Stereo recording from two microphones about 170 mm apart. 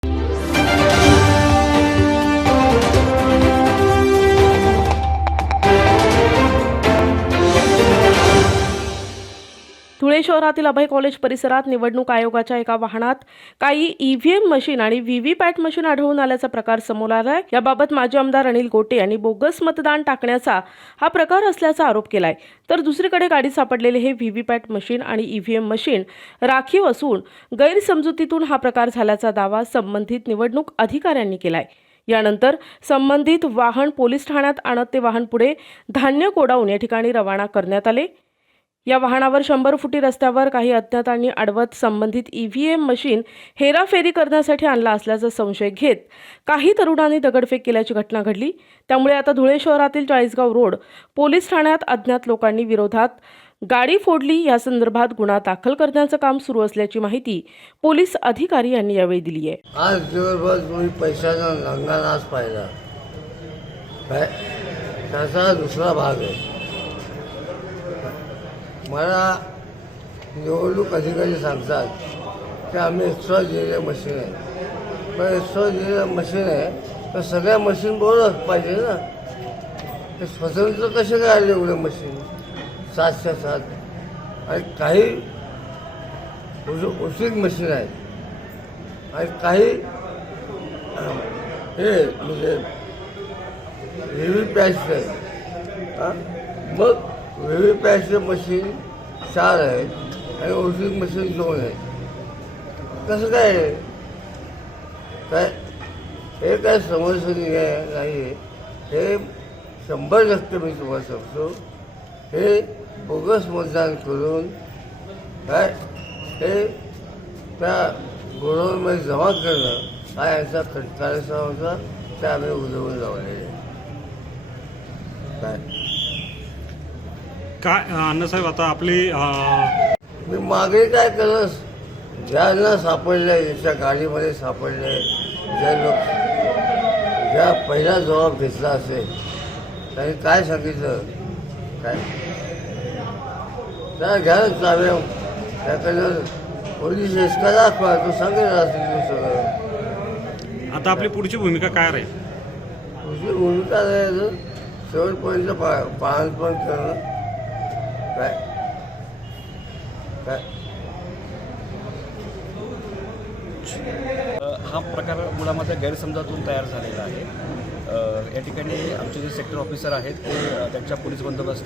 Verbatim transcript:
धुळे शहरातील अभय कॉलेज परिसरात निवडणूक आयोगाच्या एका वाहनात काही ईव्हीएम मशीन आणि व्हीव्हीपॅट मशीन आढळून आल्याचा प्रकार समोर आलाय। याबाबत माजी आमदार अनिल गोटे यांनी बोगस मतदान टाकण्याचा हा प्रकार असल्याचा आरोप केलाय। तर दुसरीकडे गाडीत सापडलेले हे व्हीव्हीपॅट मशीन आणि ईव्हीएम मशीन राखीव असून गैरसमजुतीतून हा प्रकार झाल्याचा दावा संबंधित निवडणूक अधिकाऱ्यांनी केलाय। यानंतर संबंधित वाहन पोलीस ठाण्यात आणत ते वाहन पुढे धान्य कोडावून या ठिकाणी रवाना करण्यात आले। या वाहनावर शंभर फुटी रस्त्यावर काही अज्ञातांनी अडवत संबंधित ईव्हीएम मशीन हेराफेरी करण्यासाठी आणला असल्याचा संशय घेत काही तरुणांनी दगडफेक केल्याची घटना घडली। त्यामुळे आता धुळे शहरातील चाळीसगाव रोड पोलीस ठाण्यात अज्ञात लोकांनी विरोधात गाडी फोडली या संदर्भात गुन्हा दाखल करण्याचं काम सुरू असल्याची माहिती पोलीस अधिकारी यांनी यावेळी दिली आहे। आज दिवसभर मी पैशाचा गंगानाच पाहिला, त्याचा दुसरा भाग आहे। मला निवडणूक अधिकारी सांगतात की आम्ही एक्स्ट्रा दिलेल्या मशीन आहे, पण एक्स्ट्रा दिलेल्या मशीन आहे तर सगळ्या मशीन बरोबर पाहिजे ना। ते स्वतंत्र कसे काय आले एवढे मशीन सातशे सात आणि काही उशीर मशीन आहेत आणि काही हे म्हणजे व्ही पॅच आहे। मग व्ही पॅचचे मशीन चार आहेत आणि उशीर मशीन दोन आहेत, कसं काय काय हे काय समस्या नाही। हे शंभर टक्के मी तुम्हाला सांगतो, हे बोगस मतदान करून काय हे त्या गोडाऊनमध्ये जमा करणं हा यांचा कार्यक्रम होता, ते आम्ही उजवून लावलेले काय काय अण्णासाहेब आता आपली मी मागे काय करस ज्यांना सापडले, ज्याच्या गाडीमध्ये सापडले, ज्या लोक ज्या पहिला जबाब घेतला असेल त्यांनी काय सांगितलं काय त्या घ्या चाव्या त्याकडं पोलीस एसका दाखवा, तो सांगेल असेल सगळं। आता आपली पुढची भूमिका काय राहील? पुढची भूमिका राहील शेवटपर्यंत पा पाहणपण करणं काय काय हा प्रकार मुळामध्ये गैरसमजातून तयार झालेला आहे। या ठिकाणी आमचे जे सेक्टर ऑफिसर आहेत ते त्यांच्या पोलीस बंदोबस्त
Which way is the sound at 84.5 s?
25° left (ahead or behind).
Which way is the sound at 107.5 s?
30° left (ahead or behind).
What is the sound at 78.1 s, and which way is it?
A man's voice, 30° left (ahead or behind).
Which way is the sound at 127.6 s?
30° left (ahead or behind).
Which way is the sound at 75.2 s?
Centre (ahead or behind).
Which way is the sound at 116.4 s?
25° left (ahead or behind).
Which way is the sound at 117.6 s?
Centre (ahead or behind).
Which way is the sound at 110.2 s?
Centre (ahead or behind).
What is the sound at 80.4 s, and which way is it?
A man's voice, centre (ahead or behind).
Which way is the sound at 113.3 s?
Centre (ahead or behind).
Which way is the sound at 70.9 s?
25° left (ahead or behind).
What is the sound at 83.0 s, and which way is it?
A man's voice, 30° left (ahead or behind).